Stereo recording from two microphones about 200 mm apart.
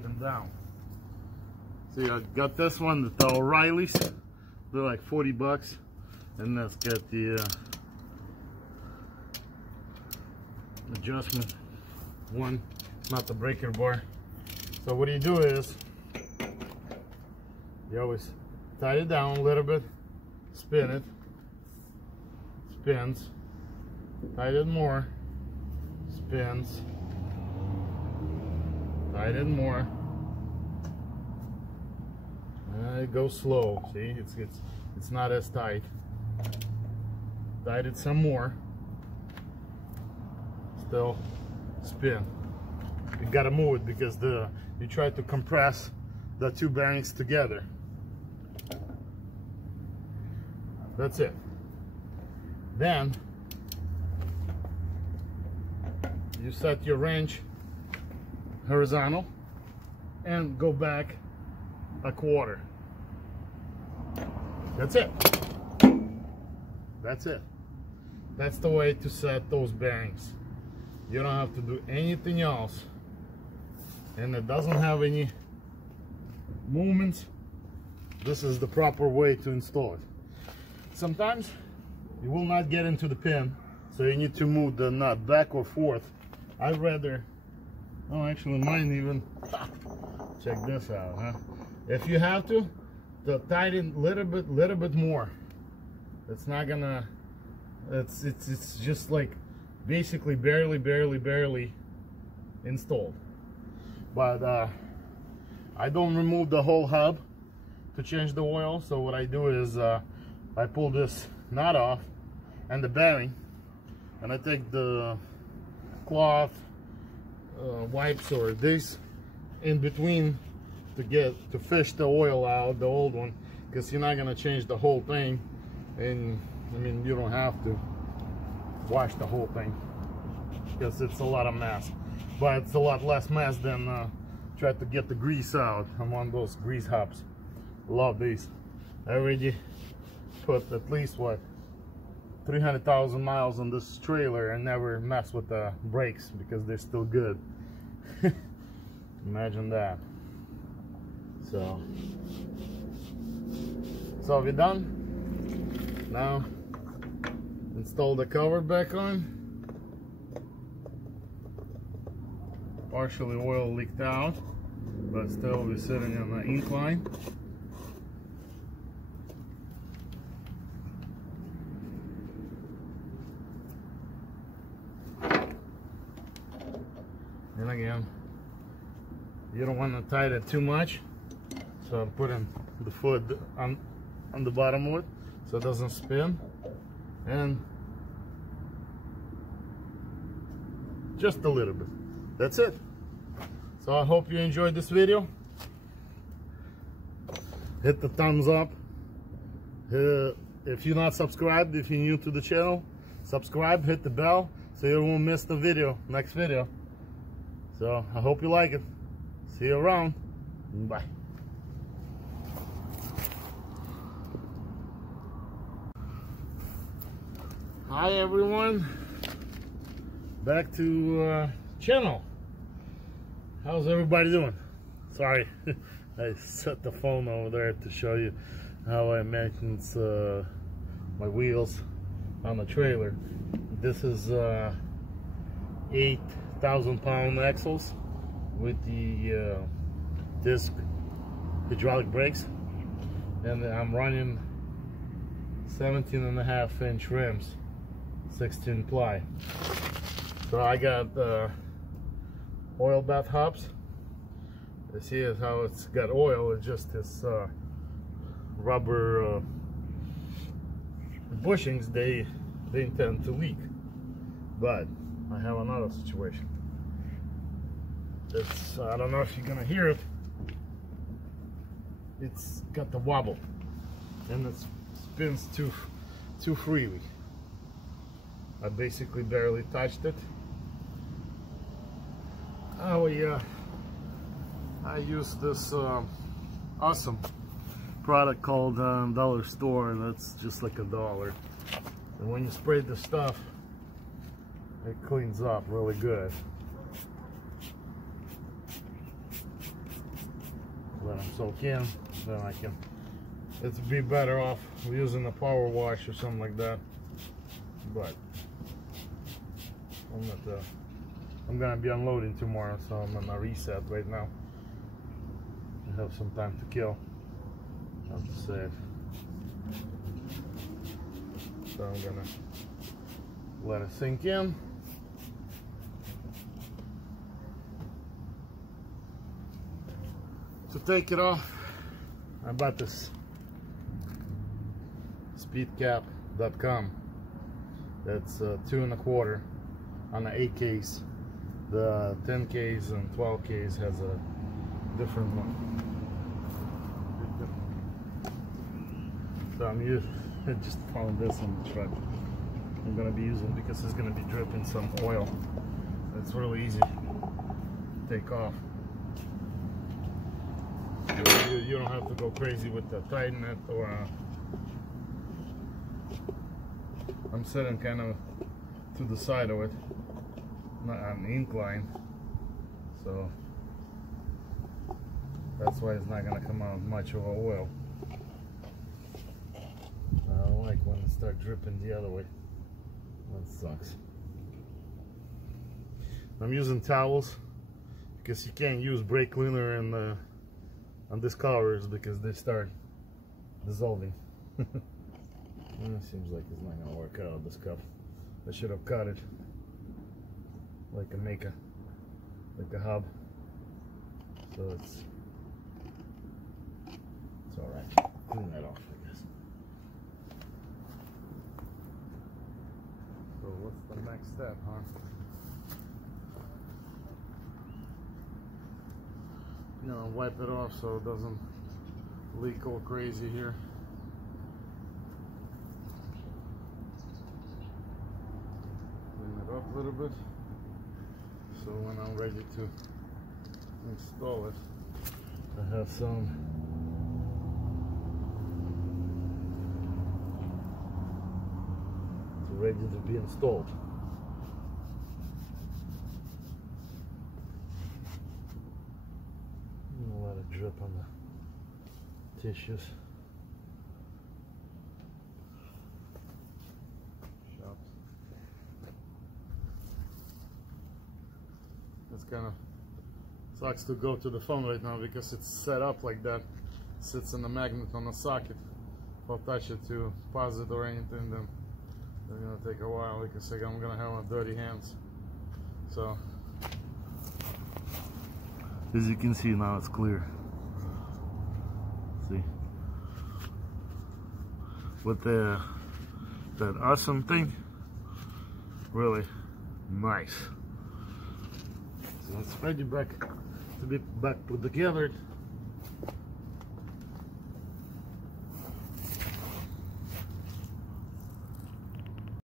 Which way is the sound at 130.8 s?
5° right (ahead or behind).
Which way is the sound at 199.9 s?
15° right (ahead or behind).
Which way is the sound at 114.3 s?
20° right (ahead or behind).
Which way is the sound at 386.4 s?
15° right (ahead or behind).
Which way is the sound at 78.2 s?
20° right (ahead or behind).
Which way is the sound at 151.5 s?
Centre (ahead or behind).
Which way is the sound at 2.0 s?
20° right (ahead or behind).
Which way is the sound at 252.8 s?
10° right (ahead or behind).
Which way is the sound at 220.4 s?
15° right (ahead or behind).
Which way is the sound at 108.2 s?
Centre (ahead or behind).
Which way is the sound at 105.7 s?
Centre (ahead or behind).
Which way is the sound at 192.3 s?
15° right (ahead or behind).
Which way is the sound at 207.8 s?
15° right (ahead or behind).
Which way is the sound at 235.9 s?
10° right (ahead or behind).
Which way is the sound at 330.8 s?
20° right (ahead or behind).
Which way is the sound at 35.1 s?
5° right (ahead or behind).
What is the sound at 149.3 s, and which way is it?
Speech, 5° right (ahead or behind).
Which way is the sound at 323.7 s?
Centre (ahead or behind).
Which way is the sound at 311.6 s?
Centre (ahead or behind).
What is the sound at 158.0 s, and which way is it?
Speech, 20° right (ahead or behind).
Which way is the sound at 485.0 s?
10° right (ahead or behind).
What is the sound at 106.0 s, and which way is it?
Speech, 15° right (ahead or behind).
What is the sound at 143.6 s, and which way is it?
Speech, 15° right (ahead or behind).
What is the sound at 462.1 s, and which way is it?
Speech, 25° right (ahead or behind).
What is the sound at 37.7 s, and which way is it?
Speech, 5° right (ahead or behind).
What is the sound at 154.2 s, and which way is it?
Speech, 10° right (ahead or behind).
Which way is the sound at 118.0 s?
5° right (ahead or behind).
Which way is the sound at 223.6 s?
5° right (ahead or behind).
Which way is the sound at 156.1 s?
20° right (ahead or behind).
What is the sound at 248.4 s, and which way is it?
Speech, 5° right (ahead or behind).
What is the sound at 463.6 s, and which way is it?
Speech, 25° right (ahead or behind).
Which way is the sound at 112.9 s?
15° right (ahead or behind).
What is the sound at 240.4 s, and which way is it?
Speech, 15° right (ahead or behind).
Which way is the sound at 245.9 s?
10° right (ahead or behind).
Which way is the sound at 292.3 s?
5° right (ahead or behind).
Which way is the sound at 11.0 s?
10° right (ahead or behind).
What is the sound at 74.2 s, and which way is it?
Speech, 5° right (ahead or behind).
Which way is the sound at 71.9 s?
Centre (ahead or behind).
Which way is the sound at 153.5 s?
Centre (ahead or behind).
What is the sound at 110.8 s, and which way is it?
Speech, 15° right (ahead or behind).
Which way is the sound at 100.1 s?
Centre (ahead or behind).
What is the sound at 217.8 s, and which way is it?
Speech, 20° right (ahead or behind).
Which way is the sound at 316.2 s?
Centre (ahead or behind).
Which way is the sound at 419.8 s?
25° right (ahead or behind).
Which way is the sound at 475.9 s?
25° right (ahead or behind).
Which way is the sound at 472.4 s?
25° right (ahead or behind).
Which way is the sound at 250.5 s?
5° right (ahead or behind).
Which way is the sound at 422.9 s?
25° right (ahead or behind).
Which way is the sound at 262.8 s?
Centre (ahead or behind).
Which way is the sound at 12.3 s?
Centre (ahead or behind).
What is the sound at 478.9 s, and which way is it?
Speech, 10° right (ahead or behind).